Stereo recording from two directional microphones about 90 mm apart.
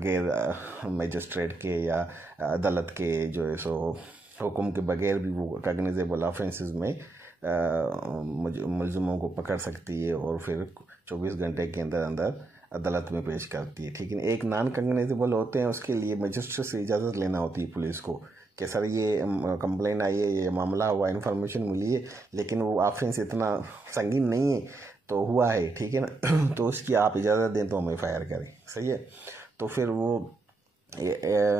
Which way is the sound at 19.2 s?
20° right (ahead or behind).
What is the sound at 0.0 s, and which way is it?
Speech, 25° right (ahead or behind).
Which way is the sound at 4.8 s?
25° right (ahead or behind).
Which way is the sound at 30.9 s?
35° right (ahead or behind).